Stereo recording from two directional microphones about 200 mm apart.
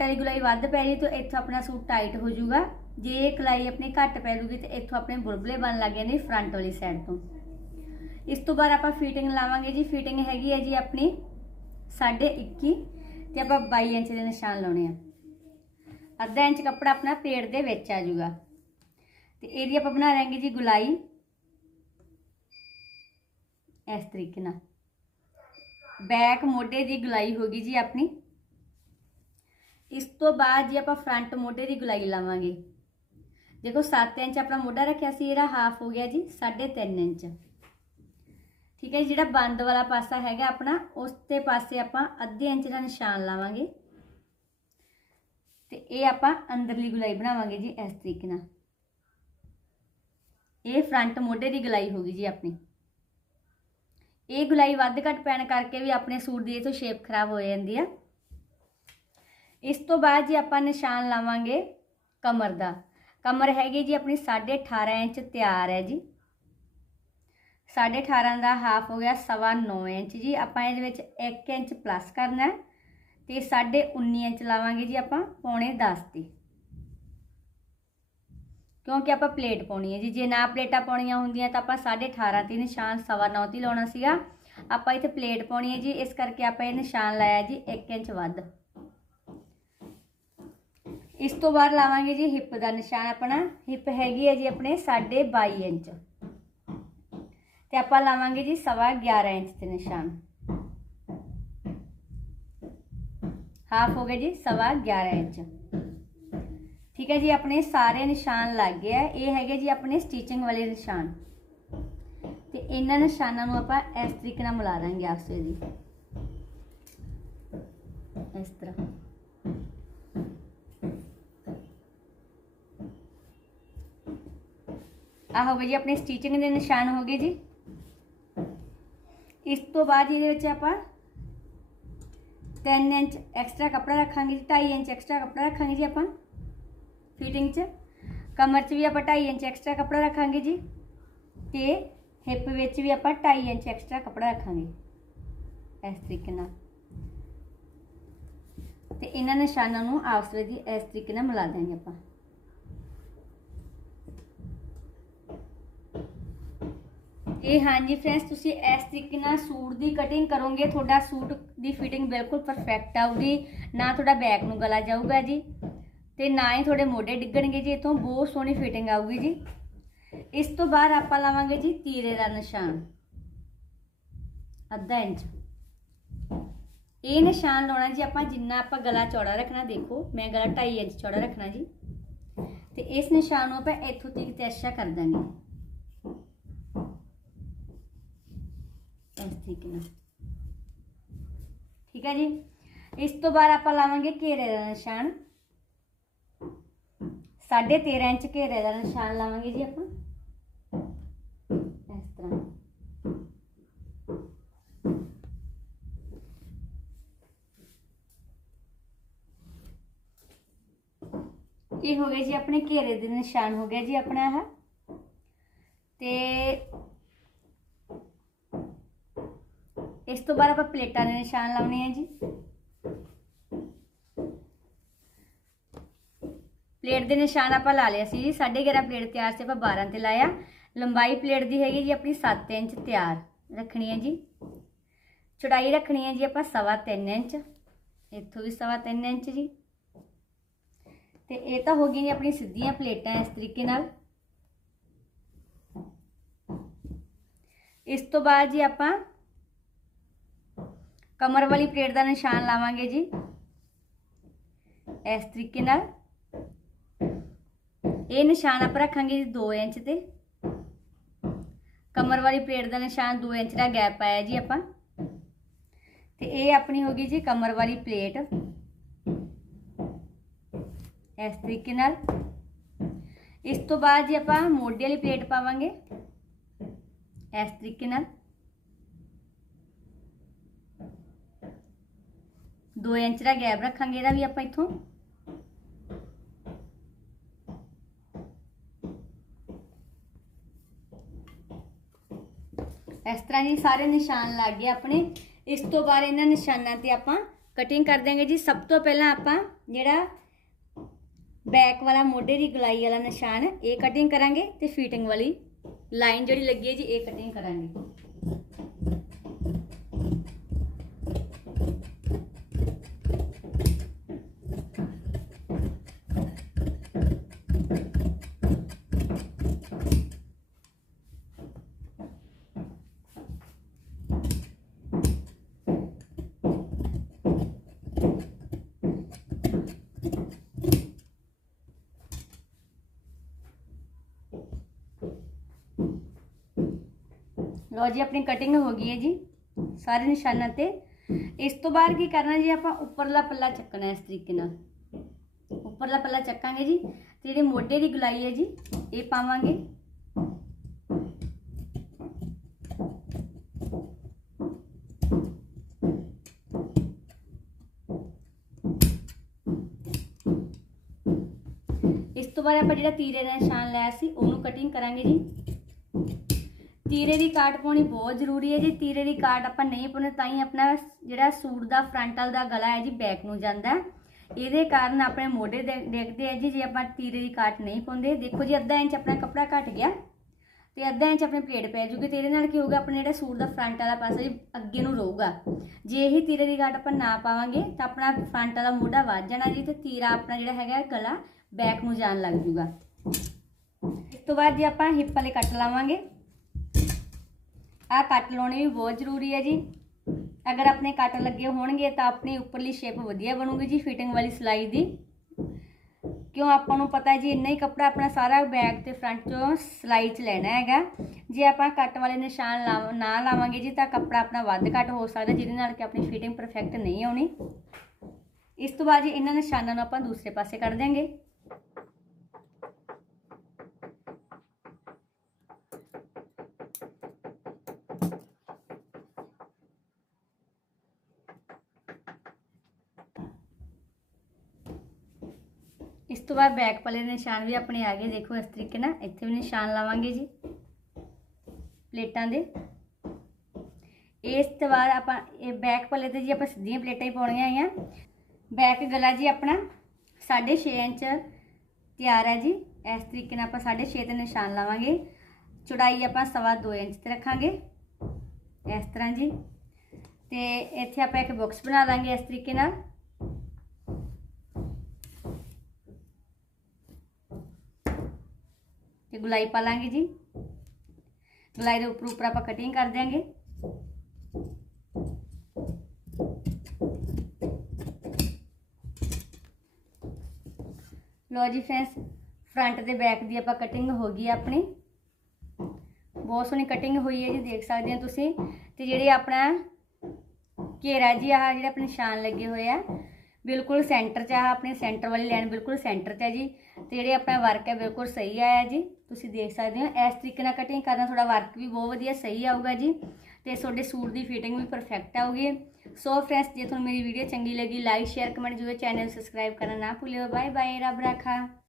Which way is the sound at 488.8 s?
5° right (ahead or behind).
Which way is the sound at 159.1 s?
25° left (ahead or behind).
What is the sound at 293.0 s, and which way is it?
A woman's voice, centre (ahead or behind).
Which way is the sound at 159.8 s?
10° left (ahead or behind).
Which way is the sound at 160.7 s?
10° right (ahead or behind).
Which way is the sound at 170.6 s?
15° left (ahead or behind).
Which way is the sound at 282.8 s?
5° left (ahead or behind).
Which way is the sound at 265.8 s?
10° right (ahead or behind).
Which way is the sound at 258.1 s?
Centre (ahead or behind).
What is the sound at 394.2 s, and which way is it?
A woman's voice, 5° right (ahead or behind).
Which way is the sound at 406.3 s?
5° right (ahead or behind).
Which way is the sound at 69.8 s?
5° left (ahead or behind).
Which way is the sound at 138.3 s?
Centre (ahead or behind).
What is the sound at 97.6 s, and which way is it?
A woman's voice, 10° right (ahead or behind).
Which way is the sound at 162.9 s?
Centre (ahead or behind).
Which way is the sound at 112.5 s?
15° right (ahead or behind).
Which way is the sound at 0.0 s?
15° left (ahead or behind).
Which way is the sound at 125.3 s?
Centre (ahead or behind).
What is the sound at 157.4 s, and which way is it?
A woman's voice, 45° left (ahead or behind).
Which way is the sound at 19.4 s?
5° left (ahead or behind).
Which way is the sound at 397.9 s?
15° right (ahead or behind).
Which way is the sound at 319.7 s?
35° left (ahead or behind).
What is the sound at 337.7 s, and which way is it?
A woman's voice, 15° right (ahead or behind).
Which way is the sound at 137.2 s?
15° left (ahead or behind).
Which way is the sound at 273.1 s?
5° left (ahead or behind).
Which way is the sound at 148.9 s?
15° right (ahead or behind).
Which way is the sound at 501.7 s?
5° left (ahead or behind).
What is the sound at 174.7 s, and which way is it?
A woman's voice, 20° left (ahead or behind).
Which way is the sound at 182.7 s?
25° left (ahead or behind).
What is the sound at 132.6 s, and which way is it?
A woman's voice, 15° left (ahead or behind).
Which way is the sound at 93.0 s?
15° right (ahead or behind).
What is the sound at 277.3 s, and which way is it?
A woman's voice, 5° left (ahead or behind).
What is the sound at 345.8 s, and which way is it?
A woman's voice, 20° left (ahead or behind).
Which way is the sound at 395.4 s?
5° right (ahead or behind).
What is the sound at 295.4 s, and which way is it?
A woman's voice, 35° left (ahead or behind).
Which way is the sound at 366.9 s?
25° left (ahead or behind).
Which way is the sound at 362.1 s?
20° left (ahead or behind).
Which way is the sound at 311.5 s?
45° left (ahead or behind).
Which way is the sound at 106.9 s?
10° right (ahead or behind).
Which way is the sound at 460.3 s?
Centre (ahead or behind).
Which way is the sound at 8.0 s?
15° left (ahead or behind).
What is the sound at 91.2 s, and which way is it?
A woman's voice, 15° right (ahead or behind).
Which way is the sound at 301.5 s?
50° left (ahead or behind).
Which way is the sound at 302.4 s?
55° left (ahead or behind).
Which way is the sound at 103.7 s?
5° right (ahead or behind).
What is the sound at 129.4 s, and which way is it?
A woman's voice, 10° left (ahead or behind).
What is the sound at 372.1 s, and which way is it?
A woman's voice, 10° left (ahead or behind).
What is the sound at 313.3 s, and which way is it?
Typing, 20° right (ahead or behind).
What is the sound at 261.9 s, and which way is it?
A woman's voice, centre (ahead or behind).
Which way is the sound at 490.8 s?
5° right (ahead or behind).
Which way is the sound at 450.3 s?
10° left (ahead or behind).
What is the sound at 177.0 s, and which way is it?
A woman's voice, 20° left (ahead or behind).